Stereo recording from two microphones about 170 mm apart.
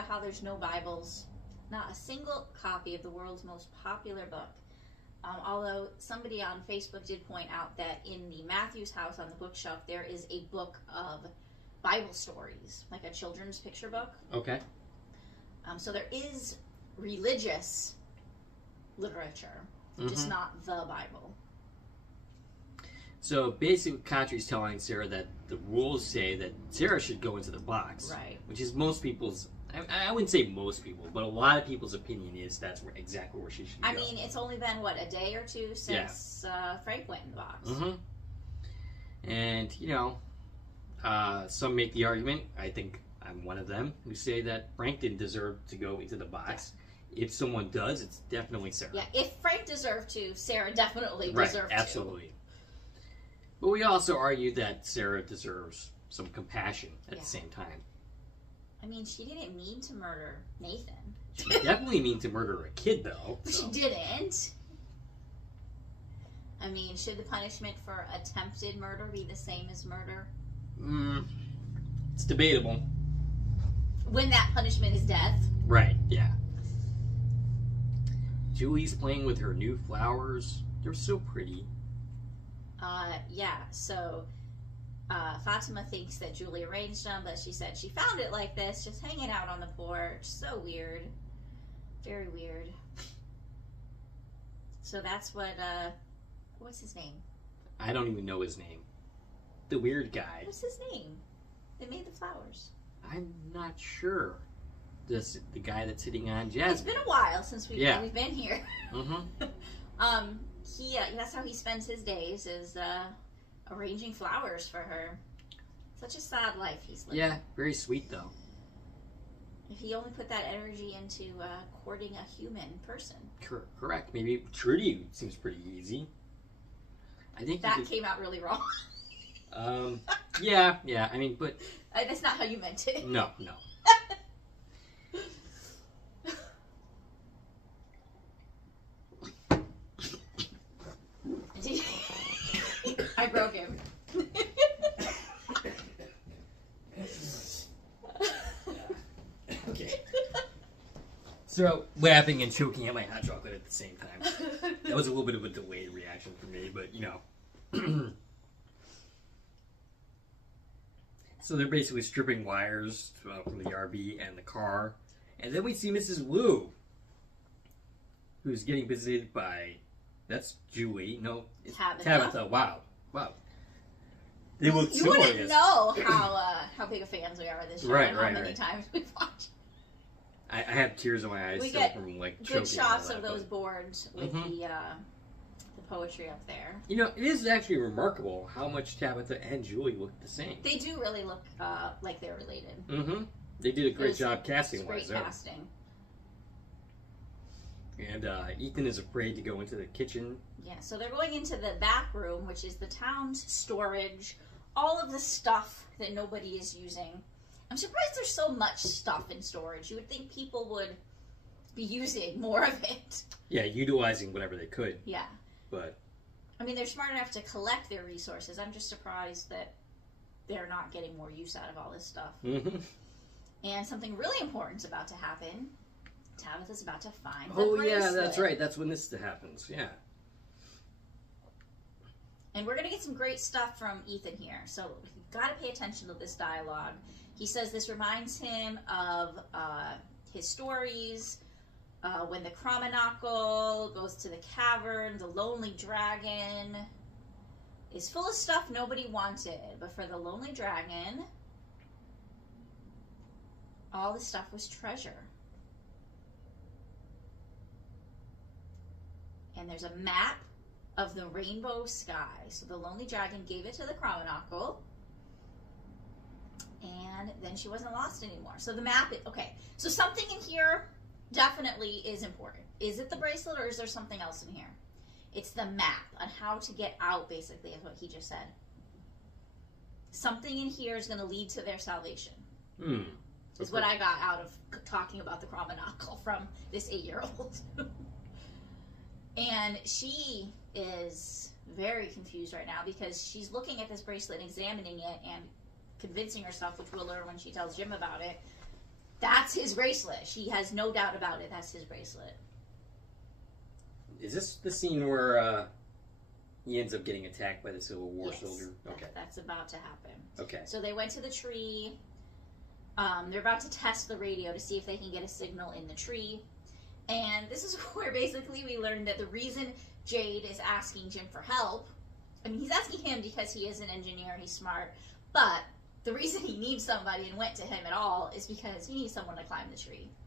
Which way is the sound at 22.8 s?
5° right (ahead or behind).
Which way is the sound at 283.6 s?
20° left (ahead or behind).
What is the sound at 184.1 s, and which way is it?
Speech, 10° right (ahead or behind).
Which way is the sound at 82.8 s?
20° left (ahead or behind).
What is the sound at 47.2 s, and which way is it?
Speech, centre (ahead or behind).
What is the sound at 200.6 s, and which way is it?
A woman's voice, 20° left (ahead or behind).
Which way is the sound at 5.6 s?
20° left (ahead or behind).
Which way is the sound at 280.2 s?
20° left (ahead or behind).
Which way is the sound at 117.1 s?
Centre (ahead or behind).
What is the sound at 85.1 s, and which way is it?
A woman's voice, 20° left (ahead or behind).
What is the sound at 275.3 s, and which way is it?
A woman's voice, 20° left (ahead or behind).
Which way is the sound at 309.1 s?
20° left (ahead or behind).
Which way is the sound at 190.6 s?
20° left (ahead or behind).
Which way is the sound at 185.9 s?
20° left (ahead or behind).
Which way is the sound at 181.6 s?
15° left (ahead or behind).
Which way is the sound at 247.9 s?
20° left (ahead or behind).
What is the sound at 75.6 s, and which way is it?
Speech, centre (ahead or behind).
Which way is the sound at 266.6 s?
20° left (ahead or behind).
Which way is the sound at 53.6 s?
5° right (ahead or behind).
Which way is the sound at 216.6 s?
20° left (ahead or behind).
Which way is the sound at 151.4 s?
15° right (ahead or behind).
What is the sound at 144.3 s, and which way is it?
Laughter, 20° left (ahead or behind).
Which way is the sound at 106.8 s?
20° left (ahead or behind).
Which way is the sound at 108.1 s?
20° left (ahead or behind).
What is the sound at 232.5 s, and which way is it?
A woman's voice, 20° left (ahead or behind).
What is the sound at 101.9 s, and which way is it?
A woman's voice, 20° left (ahead or behind).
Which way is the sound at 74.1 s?
20° left (ahead or behind).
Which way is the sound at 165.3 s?
10° right (ahead or behind).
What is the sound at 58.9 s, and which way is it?
A woman's voice, 20° left (ahead or behind).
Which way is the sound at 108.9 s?
Centre (ahead or behind).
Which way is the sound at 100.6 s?
20° left (ahead or behind).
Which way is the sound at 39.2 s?
5° right (ahead or behind).